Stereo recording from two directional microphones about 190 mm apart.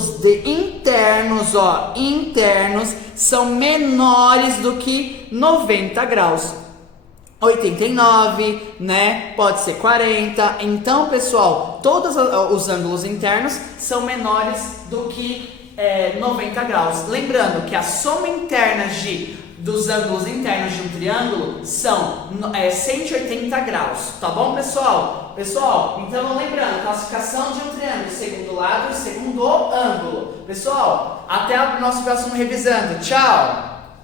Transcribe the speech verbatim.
de internos, ó, internos são menores do que noventa graus. oitenta e nove, né? Pode ser quarenta. Então, pessoal, todos os ângulos internos são menores do que é, noventa graus. Lembrando que a soma interna de, dos ângulos internos de um triângulo são é, cento e oitenta graus. Tá bom, pessoal? Pessoal, então lembrando, classificação de um triângulo segundo o lado e segundo o ângulo. Pessoal, até o nosso próximo revisando. Tchau!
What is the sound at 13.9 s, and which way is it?
A woman's voice, 5° right (ahead or behind).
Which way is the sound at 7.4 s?
25° right (ahead or behind).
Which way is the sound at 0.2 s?
20° right (ahead or behind).